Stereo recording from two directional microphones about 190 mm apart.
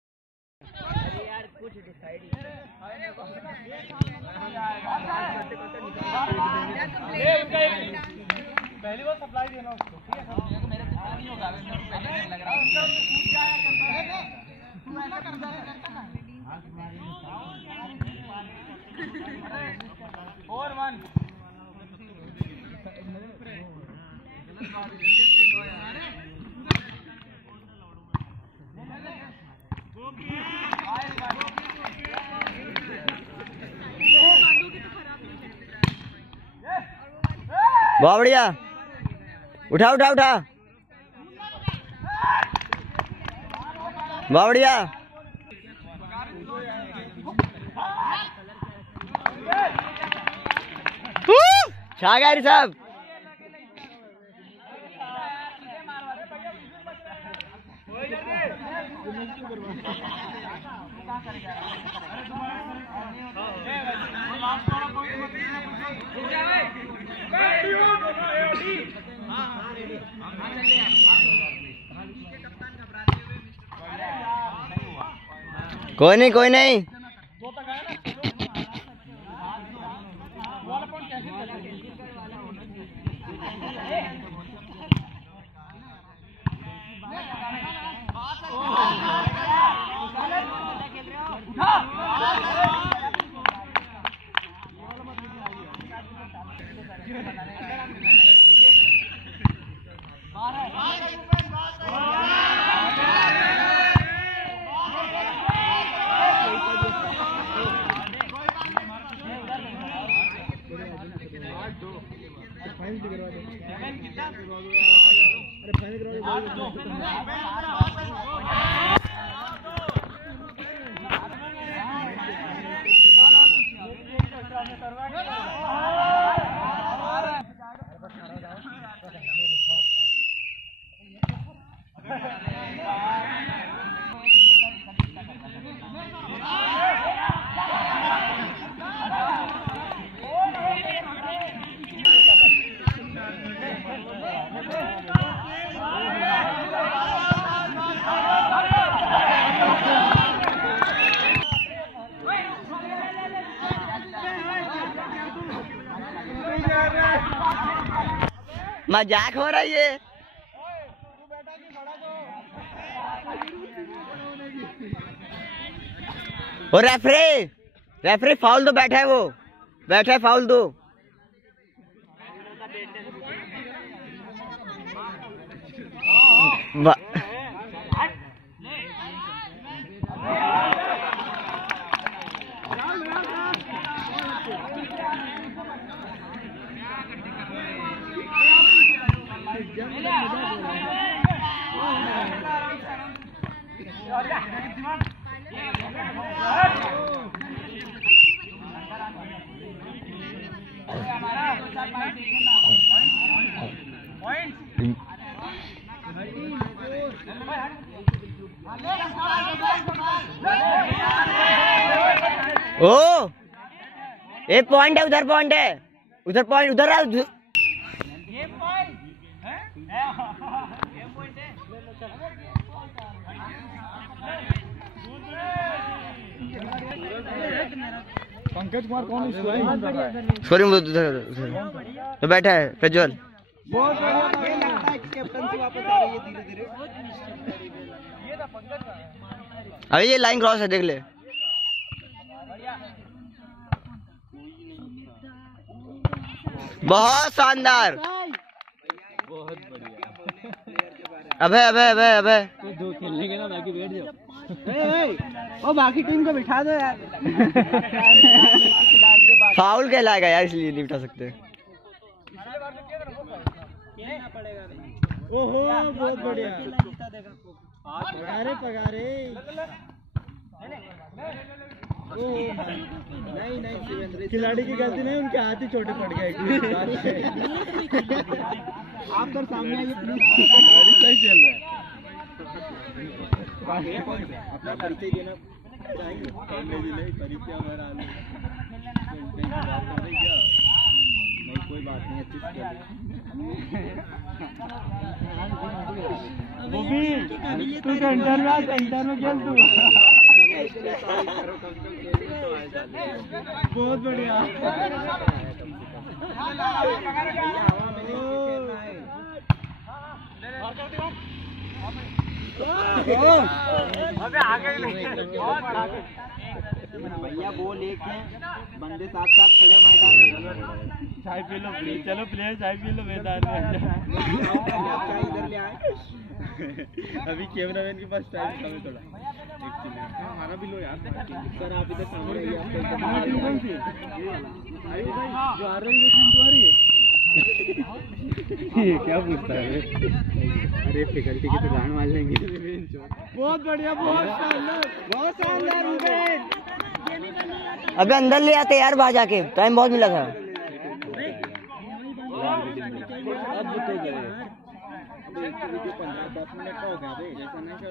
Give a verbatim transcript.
यार कुछ डिसाइड पहली बार सप्लाई देना उसको, ठीक है सर? मेरे ध्यान नहीं होगा पहले लग रहा है तू ऐसा कर करता ना। और वन बहुत बढ़िया, उठा उठा उठा, बहुत बढ़िया। छा गया साहब। कोई नहीं कोई नहीं, मजाक हो रहा है। वो रेफरी रेफरी फाउल दो, बैठा है वो बैठा है, फाउल दो। ओ एक पॉइंट है, उधर पॉइंट है, उधर पॉइंट उधर है, उधर पंकज कुमार कौन सॉरी उधर तो बैठा है प्रज्वल। बहुत कैप्टनसी वापस आ रही है धीरे धीरे। अरे ये लाइन क्रॉस है, देख ले। बहुत शानदार, बहुत बढ़िया। अबे अबे अबे अबे तो दो खेलने के ना, बाकी बैठ जाओ। ओ बाकी टीम को बिठा दो यार। फाउल कहलाएगा यार, इसलिए नहीं बिठा सकते। ओहो बहुत बढ़िया। पगारे पगारे। नहीं नहीं खिलाड़ी की गलती नहीं, उनके हाथ ही छोटे पड़ गए। आप तो सामने आइए प्लीज। खिलाड़ी सही खेल रहा है। अपना परिचय देना चाहेंगे? परिचय हमारा नहीं, कोई बात नहीं, अच्छी वो भी तू सेंटर में सेंटर में खेल तू। बहुत बढ़िया। भैया वो लेके बंदे साथ साथ खड़े मैदान में। चाय पी लो प्लीज, चलो प्लेयर चाय पी लो मैदान में। इधर ले आए। अभी कैमरामैन के पास टाइम कम है थोड़ा। हमारा भी लो यार सर, आप इधर सामने रहिए। जो आ रही है तो आ रही है। ये क्या पूछता है? अरे फैकल्टी की तो गान मार लेंगे। बहुत बढ़िया, बहुत शानदार, बहुत शानदार। अबे अंदर ले आते यार, बाहर जाके टाइम बहुत मिला था। अब तो गए दस मिनट का हो गया।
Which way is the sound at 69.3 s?
55° right (ahead or behind).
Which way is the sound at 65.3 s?
70° right (ahead or behind).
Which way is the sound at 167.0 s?
10° right (ahead or behind).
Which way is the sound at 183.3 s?
45° right (ahead or behind).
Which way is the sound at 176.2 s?
10° right (ahead or behind).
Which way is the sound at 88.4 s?
30° right (ahead or behind).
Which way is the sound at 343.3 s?
65° right (ahead or behind).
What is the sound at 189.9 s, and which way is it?
Speech, 25° right (ahead or behind).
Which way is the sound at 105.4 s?
35° right (ahead or behind).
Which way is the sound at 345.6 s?
60° right (ahead or behind).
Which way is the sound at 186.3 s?
45° right (ahead or behind).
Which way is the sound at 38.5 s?
55° right (ahead or behind).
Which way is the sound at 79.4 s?
30° right (ahead or behind).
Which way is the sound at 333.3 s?
45° right (ahead or behind).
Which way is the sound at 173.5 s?
60° right (ahead or behind).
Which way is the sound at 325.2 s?
65° right (ahead or behind).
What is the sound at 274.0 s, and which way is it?
A man's voice, 70° right (ahead or behind).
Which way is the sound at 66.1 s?
65° right (ahead or behind).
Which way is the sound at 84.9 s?
40° left (ahead or behind).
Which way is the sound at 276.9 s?
70° right (ahead or behind).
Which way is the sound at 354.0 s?
50° right (ahead or behind).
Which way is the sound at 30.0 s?
40° right (ahead or behind).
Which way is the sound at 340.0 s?
55° left (ahead or behind).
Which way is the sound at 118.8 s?
30° right (ahead or behind).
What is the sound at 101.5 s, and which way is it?
Crowd, 40° right (ahead or behind).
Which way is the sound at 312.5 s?
65° right (ahead or behind).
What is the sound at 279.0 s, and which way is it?
Speech, 50° right (ahead or behind).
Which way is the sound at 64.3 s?
30° right (ahead or behind).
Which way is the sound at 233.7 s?
60° right (ahead or behind).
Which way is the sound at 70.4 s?
70° right (ahead or behind).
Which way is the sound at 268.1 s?
75° right (ahead or behind).